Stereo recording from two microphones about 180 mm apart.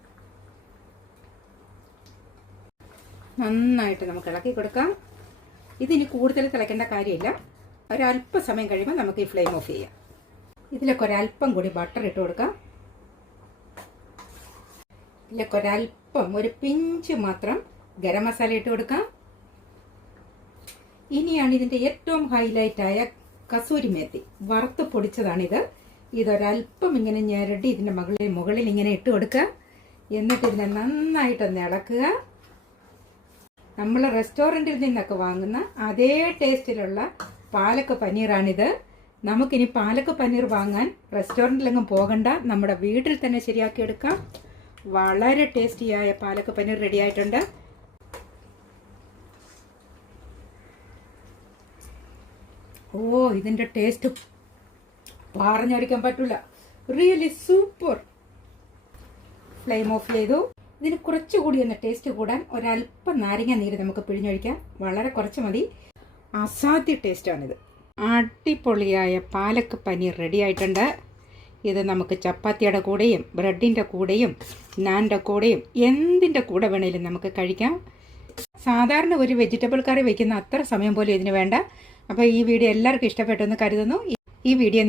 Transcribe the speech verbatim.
നന്നായിട്ട് നമുക്ക് ഇളക്കി കൊടുക്കാം. ഇതിനി കൂടുതൽ തിളയ്ക്കേണ്ട കാര്യമില്ല. ഒരല്പസമയം കഴിയുമ്പോൾ നമുക്ക് ഈ ഫ്ലെയിം ഓഫ് ചെയ്യാം. ഇതിലൊക്കെ ഒരല്പം കൂടി ബട്ടർ ഇട്ട് കൊടുക്കാം. ഇതിലൊക്കെ ഒരല്പം, ഒരു പിഞ്ച് മാത്രം ഗരം മസാല ഇട്ട് കൊടുക്കാം. ഇനിയാണ് ഇതിൻ്റെ ഏറ്റവും ഹൈലൈറ്റായ കസൂരി മേത്തി, വറുത്ത് പൊടിച്ചതാണിത്. ഇതൊരല്പം ഇങ്ങനെ ഞെരടി ഇതിൻ്റെ മുകളിൽ മുകളിൽ ഇങ്ങനെ ഇട്ട് കൊടുക്കുക. എന്നിട്ട് ഇതിനെ നന്നായിട്ടൊന്ന് ഇളക്കുക. നമ്മൾ റെസ്റ്റോറൻറ്റിൽ നിന്നൊക്കെ വാങ്ങുന്ന അതേ ടേസ്റ്റിലുള്ള പാലക്ക് പനീറാണിത്. നമുക്കിനി പാലക്ക് പനീർ വാങ്ങാൻ റെസ്റ്റോറൻറ്റിലെങ്ങും പോകണ്ട, നമ്മുടെ വീട്ടിൽ തന്നെ ശരിയാക്കിയെടുക്കാം. വളരെ ടേസ്റ്റിയായ പാലക്ക് പനീർ റെഡി ആയിട്ടുണ്ട്. ഓ, ഇതിൻ്റെ ടേസ്റ്റ് പറഞ്ഞറിയിക്കാൻ പറ്റില്ല. Really super. ഫ്ലെയിം ഓഫ് ചെയ്തു. ഇതിന് കുറച്ചുകൂടി ഒന്ന് ടേസ്റ്റ് കൂടാൻ ഒരല്പം നാരങ്ങ നീര് നമുക്ക് പിഴിഞ്ഞൊഴിക്കാം. വളരെ കുറച്ച് മതി. അസാധ്യ ടേസ്റ്റാണിത്. അടിപൊളിയായ പാലക്ക് പനീർ റെഡി ആയിട്ടുണ്ട്. ഇത് നമുക്ക് ചപ്പാത്തിയുടെ കൂടെയും ബ്രെഡിൻ്റെ കൂടെയും നാൻ്റെ കൂടെയും എന്തിൻ്റെ കൂടെ വേണേലും നമുക്ക് കഴിക്കാം. സാധാരണ ഒരു വെജിറ്റബിൾ കറി വയ്ക്കുന്ന അത്ര സമയം പോലും ഇതിന് വേണ്ട. അപ്പോൾ ഈ വീഡിയോ എല്ലാവർക്കും ഇഷ്ടപ്പെട്ടെന്ന് കരുതുന്നു. ഈ വീഡിയോ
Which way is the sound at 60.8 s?
45° left (ahead or behind).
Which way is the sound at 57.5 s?
50° left (ahead or behind).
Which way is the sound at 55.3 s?
45° left (ahead or behind).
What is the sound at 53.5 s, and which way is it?
Speech, 50° left (ahead or behind).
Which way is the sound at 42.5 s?
60° left (ahead or behind).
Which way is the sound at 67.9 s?
5° right (ahead or behind).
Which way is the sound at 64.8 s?
50° left (ahead or behind).